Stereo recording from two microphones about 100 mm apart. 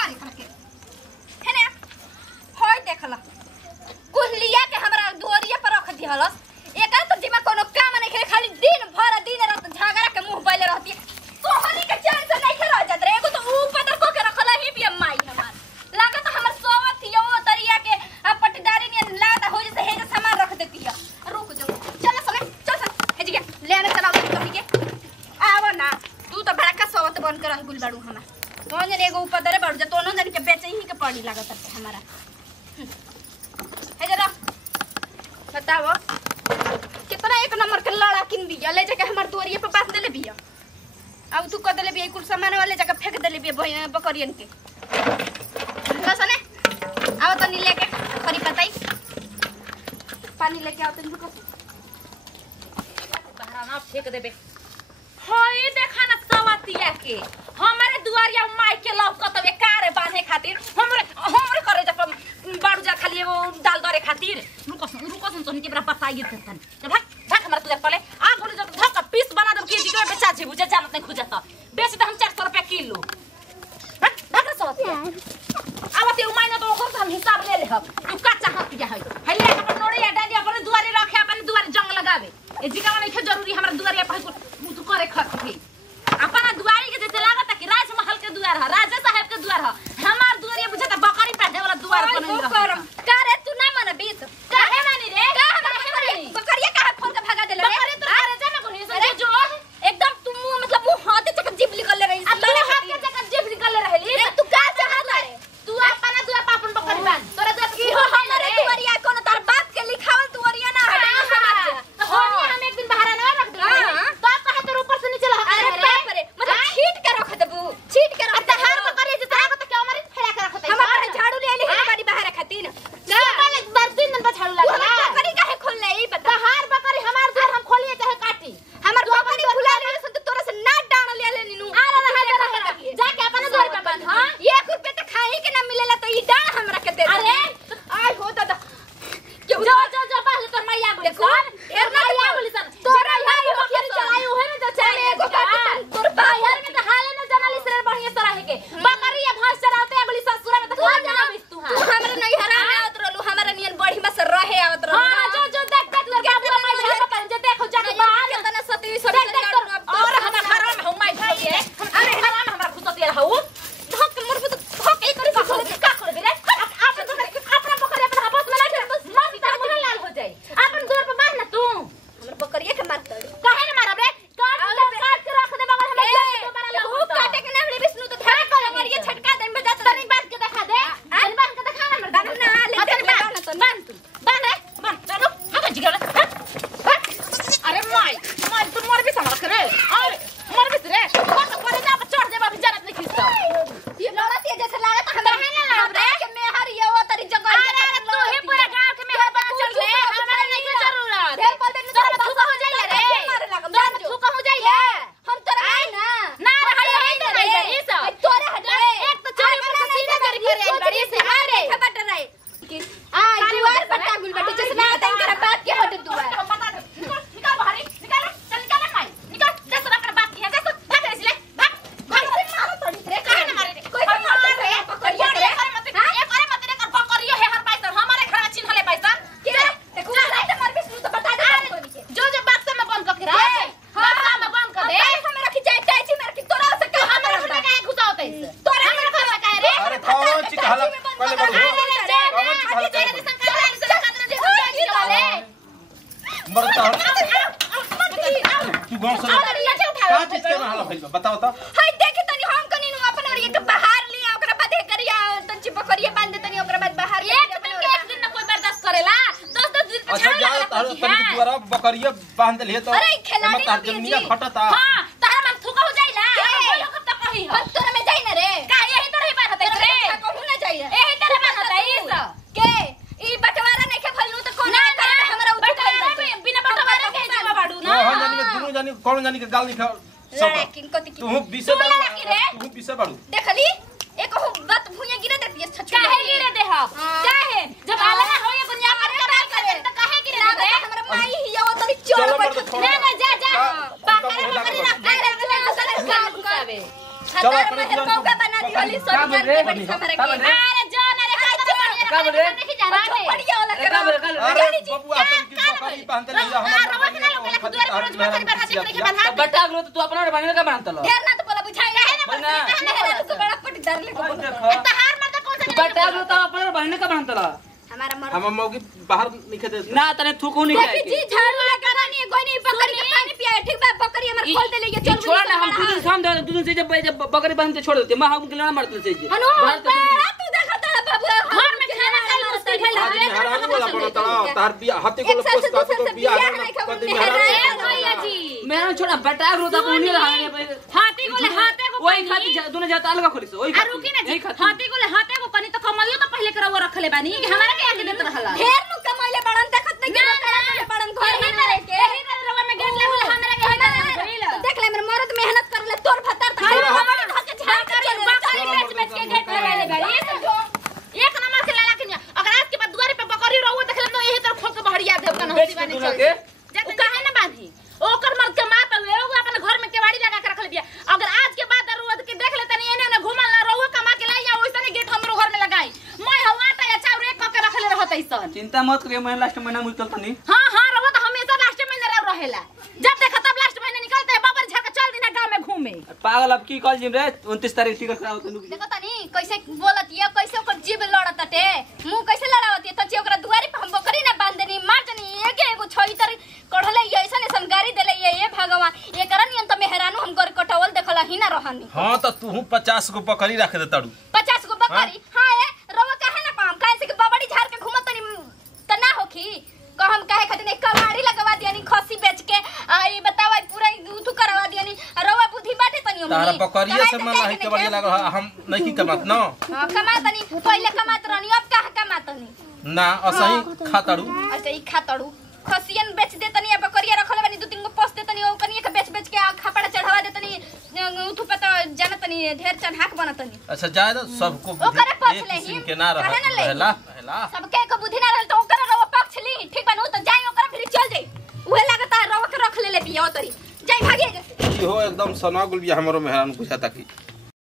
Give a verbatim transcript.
करके है ना होय देखला कुहलिया के हमरा दोरिया पर रख दिहलस एकर तो दिमाग कोनो काम नहीं करे खाली दिन भर दिन रात झगड़ा के मुंह पहिले रहती सोहनी के चैन से नहीं रह जात रे एगो तो ऊपर को के रखला ही भी माई हमार लागत हमर सोवत हियो तरिया के पटदारी ने लादा हो जैसे हे सामान रख देती है रुक जो चल सगे चल हे जी ले आने चला तो के आव ना तू तो बड़का सोवत बन कर गुल बाड़ू हमार तो जने एगो ऊपर दरे बाड़ू जे तोनो जन के बेचे ही के पड़ी लागत है हमारा हे जरा बताओ कितना एक नंबर के लड़ा किन दिया ले जाके हमर दोरिए पे पास देले बिया अब तू क देले बिया कुल सामान वाले जगह फेंक देले बिया बकरियन के कसने आओ तनी लेके खरी पताई पानी लेके आओ तनी कस बहरा ना फेंक देबे होय देखा ना सवातिया के हमारे दुआरिया माई के लौकतबे कार बांधे खातिर हमरे हमरे करे जब बाड़ू जा खाली एगो डाल दरे खातिर रुकस रुकस तो नीचे बरा पताई देतन भाग भाग हमरा तुझे पले आ गोल जब धक पीस बना दम केजी के बेचा छै बुझे जानत नहीं खुजत बेच त हम चार सौ रुपया किलो भाग भाग सवातिया आवते उ माइना तो ओकर हम हिसाब ले ले हम तू का चाहत जा है है ले अपन नोड़े या डाली अपन दुआरे रखे अपन दुआरे जंग लगावे ए जिका नहीं है जरूरी हमरा दुआरे पर मुंह तो करे खखी अपन दुआरी के जैसे लागत कि राज महल के दुआर है राजा साहब के दुआर है हमार दुआरे बुझे त बकरी पाठे वाला दुआर पर नहीं रह का रे तू ना मन बीस काहे मानी रे का हमरा बकरिया काहे फोन के भागा देले रे बकरी तो करे जा ना कोनी से जो एकदम तू मतलब मुंह हाथ चक जीभ निकल रही है तोरे हाथ के चक जीभ निकल रहली तू का चाहत रे तू अपन दुआर पर अपन बकरी बांध तोरा जब की हो हमरे दुआरिया कोन तार बाप के लिखावल दुआरिया ना है समाज तो होनी हम एक दिन बाहर ना रख दे तो कहे तो ऊपर से नीचे लगा अरे बाप रे मतलब छीट के रख देबू छीट के रख दे हार बकरी जे तारा को तो क्यों मारी फैला के रखत हम अपन झाड़ू ले ली है गाड़ी बाहर खातिर ना माने बार दिन दिन झाड़ू लगा बकरी काहे खोल ले ई बता हार बकरी हमार घर हम खोलिए चाहे काटी हमर बकरी खुला ले से तोरा से ना डाण ले ले नीनू आ रहा है जाके अपन घर पे बंद हां एक रुपया तो खाए के ना मिलेला तो ई डाण हमरा के दे अरे आय हो दादा क्यों जो जो जो पहले तो मैया बोली कौन ढेर मैया बोली सन तोरा भाई हो के चलाई हो है ना तो चले एगो तोर भाई यार में तो हाले ना जनाली से बढ़िया तरह के बकरी या भैंस चराते बोली ससुरा में तो कौन जाना बिस तू तू हमरा नहीं हरा में आवत रहलू हमरा नियन बढ़ी में से रहे आवत रहलू हां जो जो देख देख लगे अब मैं घर पर जे देखो जाके बाहर कितना सती सती और हमरा घर में हम माई भाई है अरे घर में हमरा खुसती रहू धक मोर पे धक ए करी का का करबे रे आप तो अपना बकरी अपना हाथ में लगे तो मार ता मुंह लाल हो जाए अपन दूर पे बांध ना तू हमर बकरिया के मार तड़ी काहे न मारब रे काट काट के रख दे मगर हम दोबारा ला काटे के ना विष्णु तो ध्यान कर बकरिया छटका दे बजा तनी बात के दिखा दे अन बात के दिखा ना मर ना ले दे बांध तो बांध तू बांध रे बांध चलो आगे जिगरा अरे माई माई तू मोर भी समझ करे और मोर भी रे कौन करे जा चढ़ दे बाबू जानत नहीं खिसता ये लड़त ये जैसे लागत हमरा है ना लड़त रे के मेहर ये वो तरी जगह अरे तू ही पूरा गांव के मेहर बना चल रे हमरा नहीं के जरूरत ढेर पल दिन तोरा तू कहू जाइले रे मारे लागम जान तू कहू जाइले हम तोरा आई ना ना रही है रे ई सब तोरे हटे एक तो चोरी पर सीधा कर करे बड़ी से अरे खबर रे कि आ दीवार पर टांगुल बैठे जैसे ना तन तेरा बात के हटे तू निकल बाहर निकल चल निकल माई निकल दस रुपया बात किया दस भाग इसले भाग भाग मारो तोड़ी रे काहे न मारे कोई मार रे पकड़िया रे मत एक अरे मत रे कर पकड़ियो है हर पैसा हमारे घर चिन्हले पैसा के देखो लाइट मार भी बता दे जो जो बक्सा में बंद करके रख बक्सा में बंद कर दे हमें रखी जाए कैची में रखी तोरा से का हमरा घर में काहे घुसा होता है तोरा हमरा घर में काहे रे अरे कौन ची कहला पहले बोल कौन ची कहला तेरे संकार है से खाना दे जाए वाले मरता तू गांव से का चीज के हाल भइल बताओ तो हाय देखे तनी हम कनी नु अपन और एक बाहर लिया ओकरा बाद करिया तंची बकरिया बांध दे तनी ओकरा बाद बाहर एक दिन के एक दिन न कोई बर्दाश्त करेला दस दस दिन अच्छा जाओ तार तनी द्वारा बकरिया बांध ले तो अरे खिलाड़ी मत जमीन फटता हां तारा मन थूका हो जाइला लोग त कही हो तोरा में जाई ना रे का यही तरह बात होतै रे कहू ना जाई यही तरह बात होतै के ई बटवारा नहीं के फलनु तो कोन ना करे हमरा उठा बिना बटवारा के जमा बाडू ना हां जानी में दुनु जानी कौन जानी के गाल नहीं लेकिन कति की तू बीसे बाडू तू बीसे बाडू देखली एक हो बात भुइया गिरे देती है छछु काहे गिरे दे हम काहे जब आला ना होय गुनिया पर करा करे त काहे गिरे दे हमरा माई हिया ओ तरी चोर बैठ ना ना जा जा बाहर बकरी रख दे दूसरा काम करावे छतर में मौका बना दिहली सब जान के बड़ी हमरा के अरे जो ना रे का बोल रे नहीं जाना है बढ़िया वाला करा अरे बबुआ तुम की बकरी बांध ले हमरा रवा के ना लोग के द्वार पर रोज बकरी बांध के के बांध बटा गलो तो तू अपना बांधने का बांधत लो ढेर ना तो बोला बुझाएगा है ना कहने है बड़ा पट डर ले तहार में तो कौन सा बटा गलो तो अपना बांधने का बांधत लो हमारा मर हम मौगी बाहर निखे दे ना तने थूकू नहीं खाए जी झाड़ू लगा रानी कोई नहीं बकरी के पानी पिया ठीक बा बकरी हमर खोल दे ले चल छोड़ ना हम दूध शाम दे दूध से जब बकरी बांध के छोड़ देते मैं हम गिलना मारते से जी तू देखता है बाबू घर में खाना खाना मस्ती भइल है हरान वाला पड़ता तार बिया हाथे को पोस्ट का तो बिया कदी मेहरा जी मेरा छोड़ा बटा रो तो नहीं रहा हाथी को ले हाथे को ओई खाती दोनों जाता अलग खोलिस ओई खाती रुकी ना हाथी को ले हाथे को कनी तो कमलियो तो पहले करवा रख ले बानी कि हमारा के आके देत रहला ढेर नु कमले बड़न देखत नहीं के बड़न घर ही करे के ही रवा में गेट लागल हमरा के होता देख ले मेरे मर्द मेहनत कर ले तोर फतर था हमर धके झाड़ कर बकरी बेच बेच के गेट लगा ले बारी एक नंबर के लाला के अगर आज के बाद दुआरे पे बकरी रहो देख ले तो यही तरह खोल के बहरिया देव कन होती बानी चल ओ काहे ना बांधी ओकर मर्द के मात हुए ओ अपन घर में केवाड़ी लगा के रख ले दिया अगर आज के बाद रोज के देख ले तनी एने ने घुमल ना रहो कमा के लाई या ओइसने गेट हमरो घर में लगाई मैं हवा ता या चाउर एक के रख ले रहतै सन चिंता मत करिए मैं लास्ट महीना मुचल तनी हां हां रहो तो हमेशा लास्ट महीना रह रहेला जब देखा तब लास्ट महीना निकलते है बाबर झर के चल दिना गांव में घूमे पागल अब की कल जिम रे उनतीस तारीख टिकट कराओ तनु देखो तनी कैसे बोलत ये कैसे ओकर जीव लड़त टे मुंह कैसे लड़ावत त जे ओकरा दुआरी पे हम बकरी ना बांध देनी मार जनी एके एगो छई तर कढ़ले ऐसा ने संगारी देले ये ये भगवान एकरा नियन त मेहरानू हम कर कटवल देखला ही ना रहनी हां त तू पचास गो बकरी रख दे तड़ू पचास गो बकरी हां ए रवा काहे ना पाम काहे से कि बबड़ी झाड़ के घुमत तनी त ना होखी क हम काहे खातिर एक कबाड़ी लगवा दियानी खसी बेच के आई बतावा पूरा दूध करवा दियानी रवा बुद्धि बाटे तनी हम तारा बकरिया से मन है के बढ़िया लाग हम नहीं कमात न हां कमात तनी पहले कमात रहनी अब काहे कमात तनी ना असही खातड़ू अच्छा ई खातड़ू खसियन बेच दे तनी अब बकरिया रखले बनी दो तीन गो पोस दे तनी ओ कनी के बेच बेच के खपड़ा चढ़ावा दे तनी उठू पे तो जाना तनी ढेर चढ़ाक बना तनी अच्छा जाय तो सबको ओ करे पछ ले ही के ना रहला रहला सबके के बुद्धि ना रहल तो ओकर रवा पक्ष ली ठीक बनो तो जाय ओकर फिर चल जाई उहे लागता रवा के रख ले ले बिया तरी जाय भागे इहो एकदम सना गुल बिया हमरो मेहरान पूछा ताकि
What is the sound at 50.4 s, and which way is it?
A woman's voice, 15° left (ahead or behind).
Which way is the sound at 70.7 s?
5° right (ahead or behind).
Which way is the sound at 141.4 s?
Centre (ahead or behind).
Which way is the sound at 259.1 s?
5° right (ahead or behind).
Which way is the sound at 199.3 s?
Centre (ahead or behind).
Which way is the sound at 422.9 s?
Centre (ahead or behind).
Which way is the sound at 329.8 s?
Centre (ahead or behind).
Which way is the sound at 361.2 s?
Centre (ahead or behind).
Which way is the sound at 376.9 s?
Centre (ahead or behind).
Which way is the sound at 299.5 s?
5° left (ahead or behind).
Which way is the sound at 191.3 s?
Centre (ahead or behind).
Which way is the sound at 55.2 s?
10° left (ahead or behind).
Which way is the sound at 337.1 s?
Centre (ahead or behind).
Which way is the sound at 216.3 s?
15° left (ahead or behind).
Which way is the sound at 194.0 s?
5° right (ahead or behind).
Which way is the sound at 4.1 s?
Centre (ahead or behind).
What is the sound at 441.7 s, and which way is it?
A woman's voice, centre (ahead or behind).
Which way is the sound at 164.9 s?
Centre (ahead or behind).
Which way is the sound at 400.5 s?
Centre (ahead or behind).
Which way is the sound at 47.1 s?
5° left (ahead or behind).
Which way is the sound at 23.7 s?
5° right (ahead or behind).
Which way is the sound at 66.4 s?
Centre (ahead or behind).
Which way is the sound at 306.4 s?
Centre (ahead or behind).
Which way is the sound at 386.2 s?
15° right (ahead or behind).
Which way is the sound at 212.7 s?
5° right (ahead or behind).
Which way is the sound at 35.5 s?
Centre (ahead or behind).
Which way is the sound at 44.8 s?
5° left (ahead or behind).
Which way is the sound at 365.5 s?
Centre (ahead or behind).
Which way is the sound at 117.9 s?
Centre (ahead or behind).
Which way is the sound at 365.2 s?
10° right (ahead or behind).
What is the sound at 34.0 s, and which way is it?
Sheep, centre (ahead or behind).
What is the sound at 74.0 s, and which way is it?
Fowl, centre (ahead or behind).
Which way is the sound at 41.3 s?
5° right (ahead or behind).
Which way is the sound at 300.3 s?
5° right (ahead or behind).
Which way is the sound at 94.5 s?
Centre (ahead or behind).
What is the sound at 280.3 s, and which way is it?
A woman's voice, centre (ahead or behind).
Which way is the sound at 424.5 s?
5° left (ahead or behind).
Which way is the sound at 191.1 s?
25° left (ahead or behind).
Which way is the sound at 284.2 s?
5° left (ahead or behind).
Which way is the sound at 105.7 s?
Centre (ahead or behind).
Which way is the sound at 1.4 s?
Centre (ahead or behind).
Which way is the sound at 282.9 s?
Centre (ahead or behind).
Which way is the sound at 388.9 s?
Centre (ahead or behind).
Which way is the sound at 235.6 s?
Centre (ahead or behind).